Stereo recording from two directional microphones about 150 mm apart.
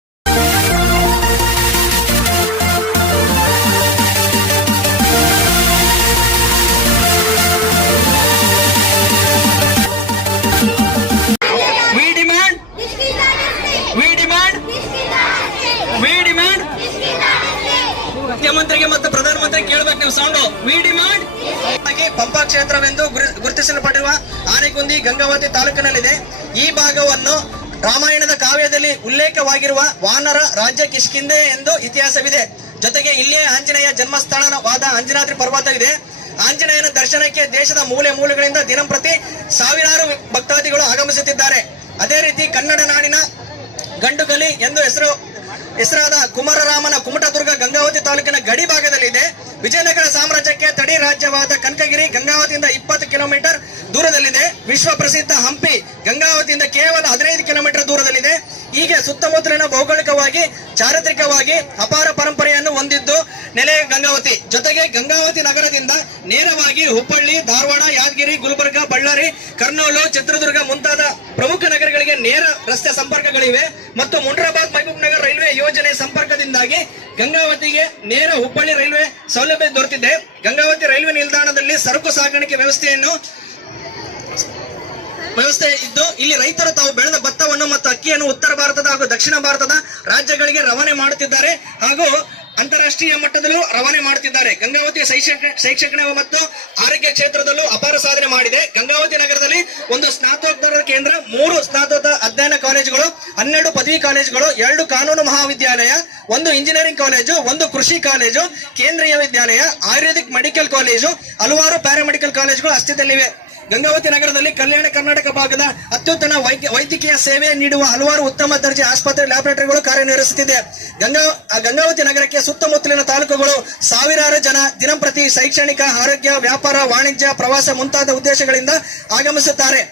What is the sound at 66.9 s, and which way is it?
A man's voice, 40° left (ahead or behind).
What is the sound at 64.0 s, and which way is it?
A man's voice, 20° left (ahead or behind).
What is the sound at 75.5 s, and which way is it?
A man's voice, 20° left (ahead or behind).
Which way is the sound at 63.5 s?
5° left (ahead or behind).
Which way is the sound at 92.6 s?
70° right (ahead or behind).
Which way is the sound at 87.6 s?
5° left (ahead or behind).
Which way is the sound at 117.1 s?
25° right (ahead or behind).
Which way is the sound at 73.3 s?
25° left (ahead or behind).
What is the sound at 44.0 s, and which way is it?
A man's voice, 25° right (ahead or behind).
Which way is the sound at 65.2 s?
35° left (ahead or behind).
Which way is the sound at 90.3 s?
30° right (ahead or behind).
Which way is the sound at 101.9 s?
30° right (ahead or behind).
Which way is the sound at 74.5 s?
65° right (ahead or behind).